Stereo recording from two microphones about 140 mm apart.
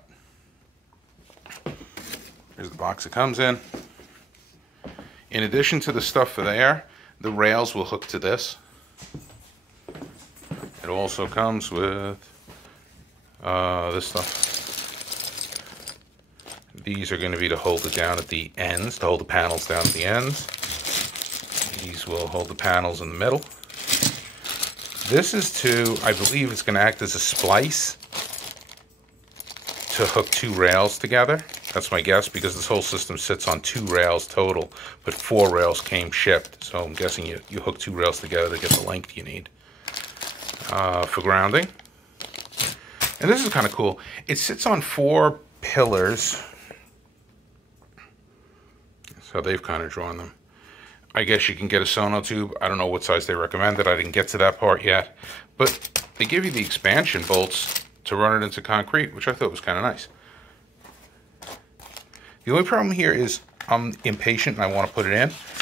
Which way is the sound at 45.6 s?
20° left (ahead or behind).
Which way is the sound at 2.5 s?
15° left (ahead or behind).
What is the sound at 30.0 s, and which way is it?
Speech, 10° right (ahead or behind).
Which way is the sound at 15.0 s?
50° left (ahead or behind).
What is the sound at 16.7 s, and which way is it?
Speech, centre (ahead or behind).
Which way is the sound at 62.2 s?
5° left (ahead or behind).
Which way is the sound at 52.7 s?
10° left (ahead or behind).